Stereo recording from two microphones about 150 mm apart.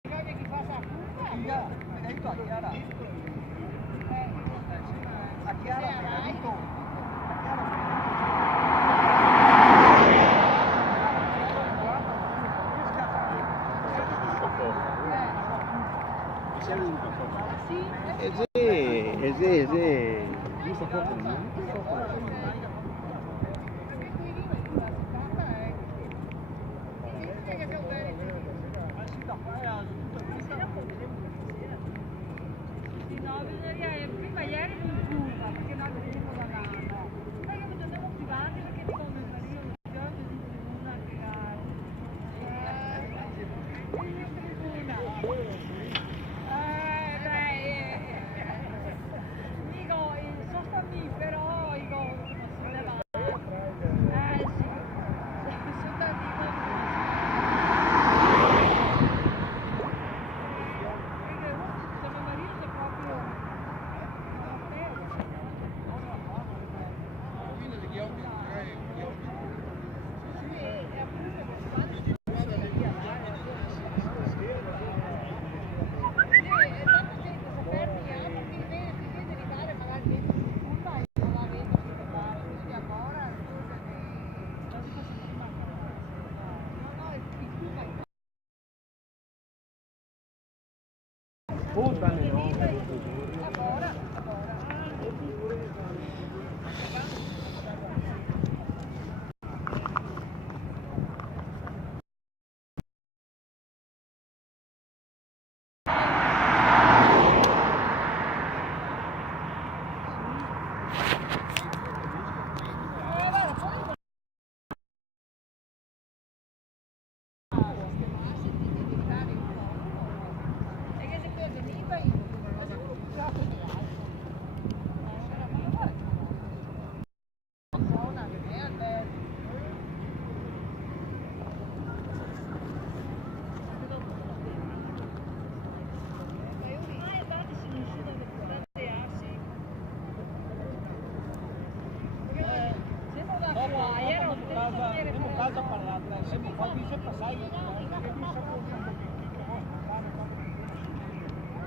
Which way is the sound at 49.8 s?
50° right (ahead or behind).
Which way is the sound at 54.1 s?
55° right (ahead or behind).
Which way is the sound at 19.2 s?
65° left (ahead or behind).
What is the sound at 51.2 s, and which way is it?
Boat, 55° right (ahead or behind).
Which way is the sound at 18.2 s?
45° left (ahead or behind).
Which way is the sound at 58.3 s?
45° right (ahead or behind).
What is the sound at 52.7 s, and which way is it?
Vehicle, 55° right (ahead or behind).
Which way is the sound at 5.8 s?
45° right (ahead or behind).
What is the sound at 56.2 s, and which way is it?
Vehicle, 5° right (ahead or behind).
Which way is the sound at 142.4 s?
55° right (ahead or behind).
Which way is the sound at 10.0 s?
55° right (ahead or behind).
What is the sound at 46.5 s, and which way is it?
Sheep, 60° right (ahead or behind).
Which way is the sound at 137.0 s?
55° right (ahead or behind).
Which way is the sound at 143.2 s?
50° right (ahead or behind).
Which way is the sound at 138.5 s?
60° right (ahead or behind).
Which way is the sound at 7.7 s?
20° left (ahead or behind).